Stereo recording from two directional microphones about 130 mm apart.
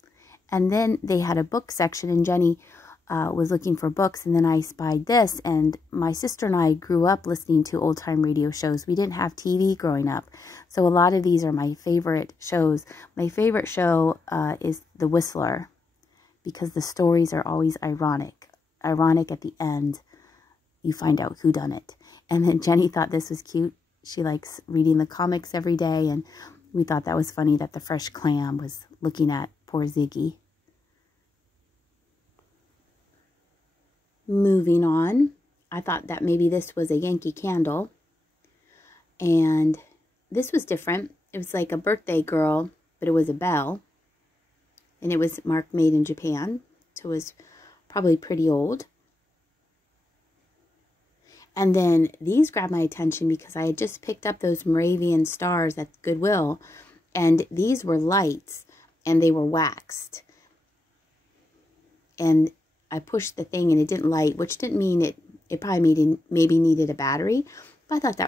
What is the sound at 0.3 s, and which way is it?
Speech, 20° left (ahead or behind).